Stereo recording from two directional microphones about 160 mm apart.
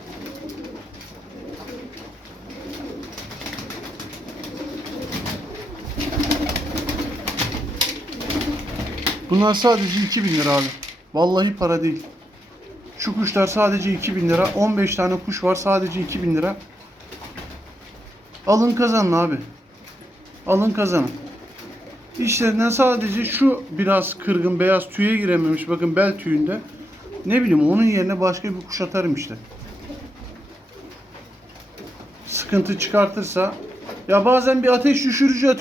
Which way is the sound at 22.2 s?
15° right (ahead or behind).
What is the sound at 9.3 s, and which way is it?
Speech, 30° right (ahead or behind).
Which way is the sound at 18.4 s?
20° right (ahead or behind).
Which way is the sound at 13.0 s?
15° right (ahead or behind).